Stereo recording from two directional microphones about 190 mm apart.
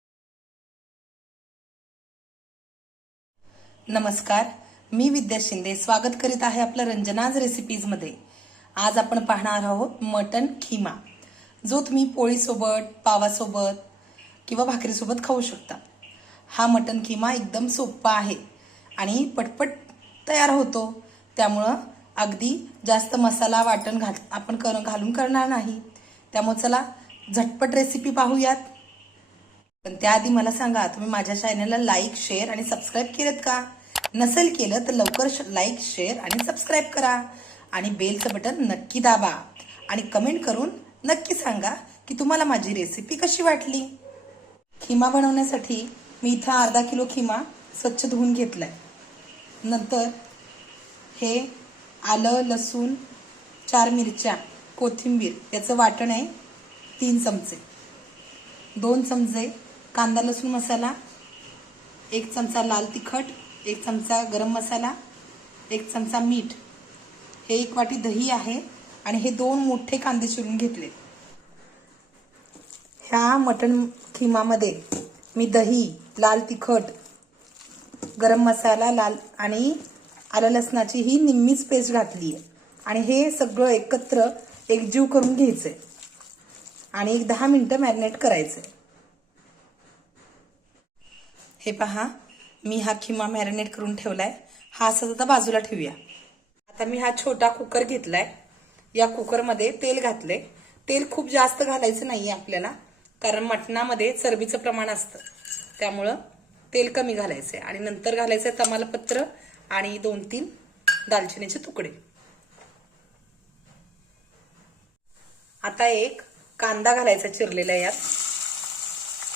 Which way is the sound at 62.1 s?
5° left (ahead or behind).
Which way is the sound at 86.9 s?
10° right (ahead or behind).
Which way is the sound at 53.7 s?
10° left (ahead or behind).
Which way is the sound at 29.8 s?
5° left (ahead or behind).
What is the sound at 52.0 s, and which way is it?
Speech, 10° left (ahead or behind).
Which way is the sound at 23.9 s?
5° left (ahead or behind).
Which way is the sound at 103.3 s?
5° right (ahead or behind).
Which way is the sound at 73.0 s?
15° right (ahead or behind).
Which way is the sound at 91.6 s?
Centre (ahead or behind).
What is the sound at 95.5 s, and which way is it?
A woman's voice, centre (ahead or behind).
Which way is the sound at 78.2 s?
15° right (ahead or behind).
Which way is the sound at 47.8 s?
10° left (ahead or behind).